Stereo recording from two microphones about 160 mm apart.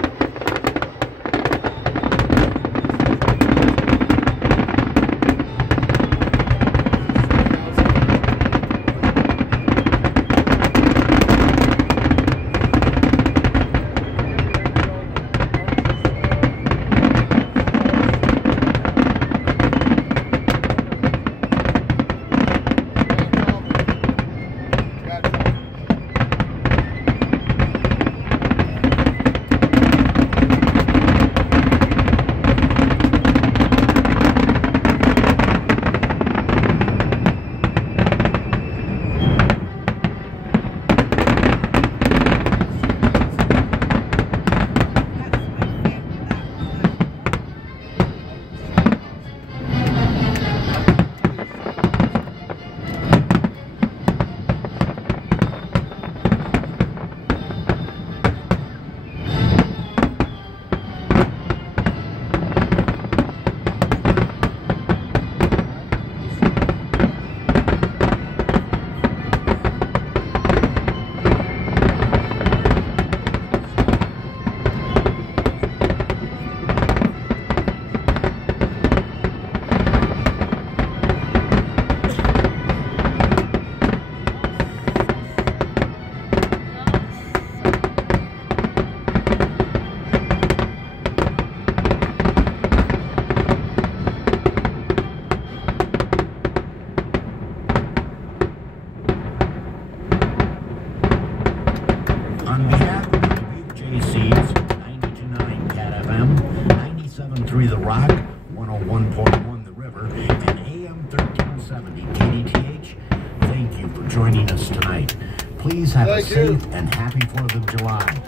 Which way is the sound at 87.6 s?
Centre (ahead or behind).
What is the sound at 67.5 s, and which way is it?
Fireworks, centre (ahead or behind).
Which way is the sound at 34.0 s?
10° right (ahead or behind).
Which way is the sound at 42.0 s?
5° left (ahead or behind).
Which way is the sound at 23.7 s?
15° left (ahead or behind).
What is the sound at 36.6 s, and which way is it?
Music, 10° right (ahead or behind).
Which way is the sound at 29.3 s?
15° left (ahead or behind).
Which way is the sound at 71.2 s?
5° left (ahead or behind).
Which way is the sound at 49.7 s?
30° right (ahead or behind).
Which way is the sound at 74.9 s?
Centre (ahead or behind).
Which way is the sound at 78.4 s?
Centre (ahead or behind).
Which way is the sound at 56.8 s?
Centre (ahead or behind).